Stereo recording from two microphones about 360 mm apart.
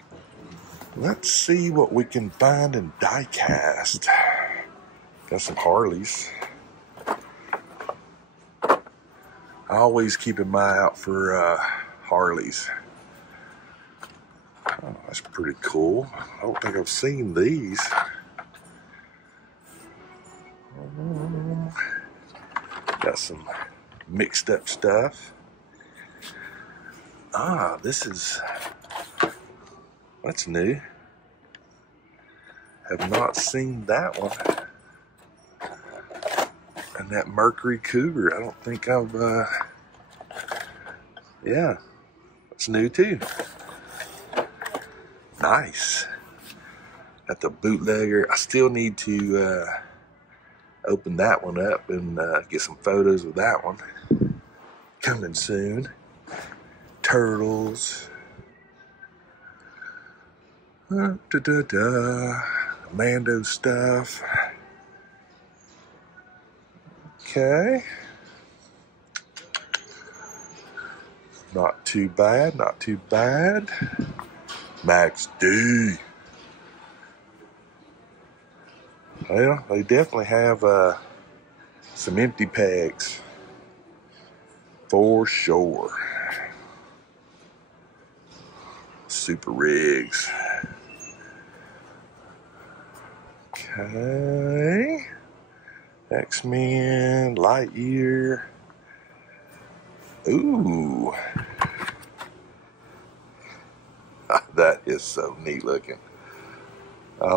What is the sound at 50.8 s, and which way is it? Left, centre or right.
Speech, centre.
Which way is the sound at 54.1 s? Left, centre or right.
Centre.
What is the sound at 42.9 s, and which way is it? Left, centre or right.
Speech, centre.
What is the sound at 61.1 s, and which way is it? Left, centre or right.
Speech, centre.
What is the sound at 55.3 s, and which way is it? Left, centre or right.
Speech, centre.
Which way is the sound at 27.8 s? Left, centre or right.
Centre.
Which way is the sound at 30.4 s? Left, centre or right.
Centre.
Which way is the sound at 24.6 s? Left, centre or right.
Centre.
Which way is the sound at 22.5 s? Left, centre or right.
Centre.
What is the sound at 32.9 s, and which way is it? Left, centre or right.
Speech, centre.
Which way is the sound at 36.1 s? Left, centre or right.
Centre.